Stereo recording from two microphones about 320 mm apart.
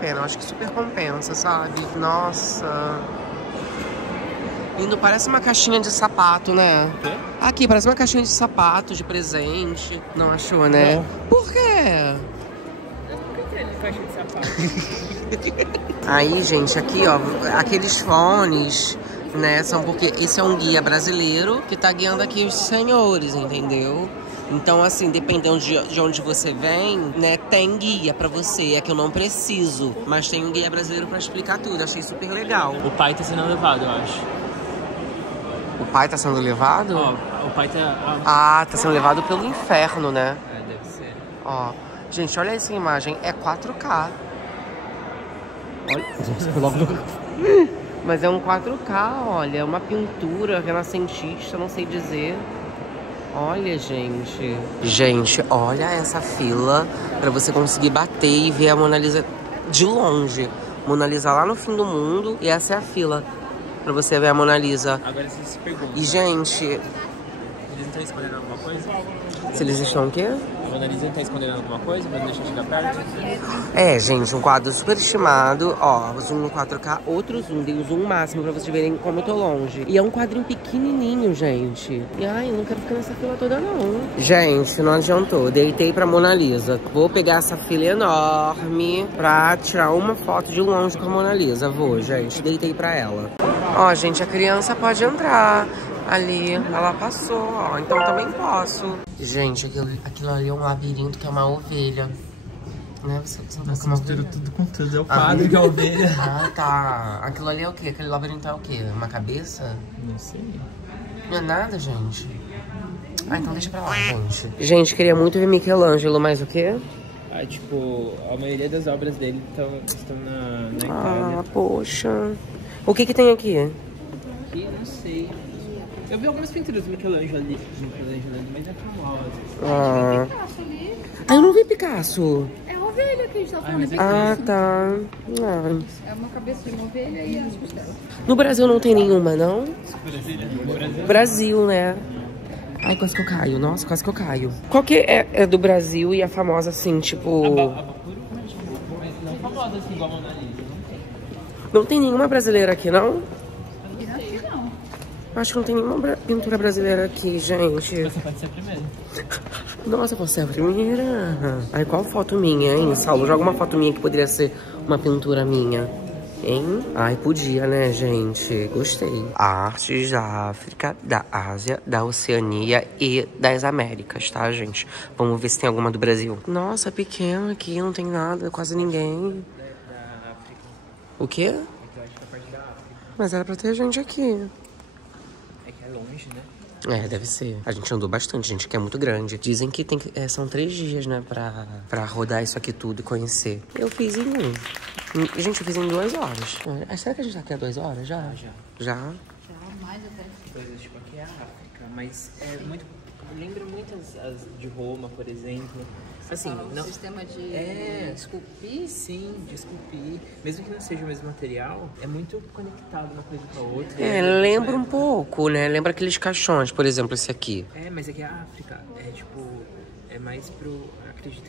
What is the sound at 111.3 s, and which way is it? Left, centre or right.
Speech, centre.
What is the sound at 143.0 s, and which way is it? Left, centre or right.
A woman's voice, centre.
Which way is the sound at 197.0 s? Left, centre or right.
Centre.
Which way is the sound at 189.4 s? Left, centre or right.
Centre.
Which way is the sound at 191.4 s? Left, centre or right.
Centre.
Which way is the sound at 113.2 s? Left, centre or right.
Centre.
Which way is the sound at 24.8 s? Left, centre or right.
Right.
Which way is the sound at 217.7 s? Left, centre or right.
Right.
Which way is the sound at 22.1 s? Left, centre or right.
Centre.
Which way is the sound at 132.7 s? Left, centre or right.
Left.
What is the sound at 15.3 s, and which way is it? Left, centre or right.
A woman's voice, centre.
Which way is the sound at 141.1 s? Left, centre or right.
Centre.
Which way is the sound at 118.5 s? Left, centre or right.
Centre.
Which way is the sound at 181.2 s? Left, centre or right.
Centre.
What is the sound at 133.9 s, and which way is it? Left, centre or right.
Speech, centre.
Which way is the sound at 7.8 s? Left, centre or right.
Left.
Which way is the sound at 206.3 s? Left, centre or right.
Right.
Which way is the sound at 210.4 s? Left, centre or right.
Right.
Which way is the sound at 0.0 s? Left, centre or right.
Centre.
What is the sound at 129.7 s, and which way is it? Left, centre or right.
Speech, centre.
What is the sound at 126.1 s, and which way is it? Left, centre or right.
Speech, right.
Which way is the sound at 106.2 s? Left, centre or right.
Centre.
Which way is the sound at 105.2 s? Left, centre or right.
Centre.